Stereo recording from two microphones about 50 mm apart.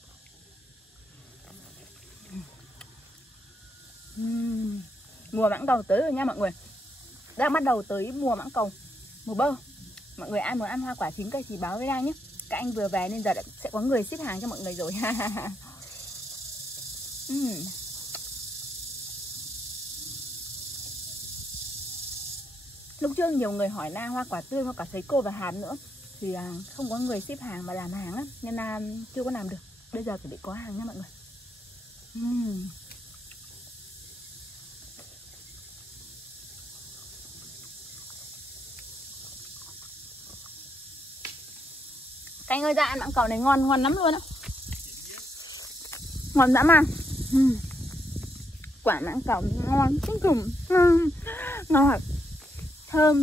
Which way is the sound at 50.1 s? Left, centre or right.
Left.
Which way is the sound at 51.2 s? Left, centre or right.
Left.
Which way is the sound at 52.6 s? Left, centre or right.
Left.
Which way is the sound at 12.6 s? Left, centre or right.
Left.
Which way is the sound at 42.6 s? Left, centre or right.
Centre.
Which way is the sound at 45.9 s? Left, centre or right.
Left.